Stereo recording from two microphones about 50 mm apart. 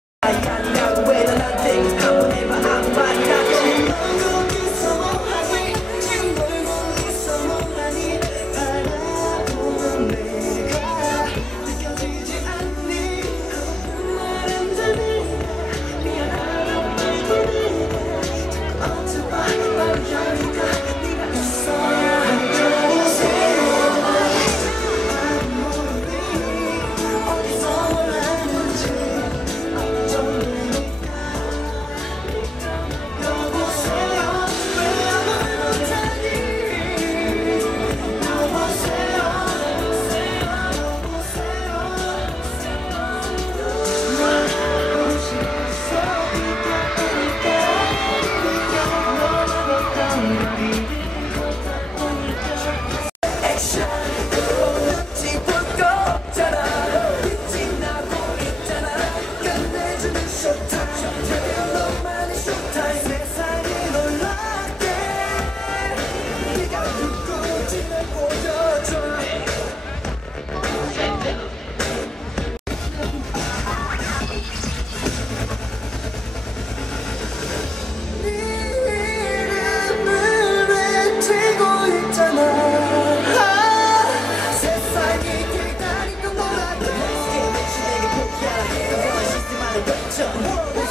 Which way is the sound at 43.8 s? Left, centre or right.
Centre.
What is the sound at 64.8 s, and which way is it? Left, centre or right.
Music, centre.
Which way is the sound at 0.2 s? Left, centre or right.
Centre.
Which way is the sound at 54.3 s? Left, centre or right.
Centre.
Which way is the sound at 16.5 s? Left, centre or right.
Centre.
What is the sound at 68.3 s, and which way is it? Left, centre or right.
Music, centre.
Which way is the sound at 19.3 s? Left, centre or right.
Centre.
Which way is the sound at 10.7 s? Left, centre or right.
Centre.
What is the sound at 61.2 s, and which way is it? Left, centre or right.
Music, centre.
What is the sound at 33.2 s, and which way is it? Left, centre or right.
Music, centre.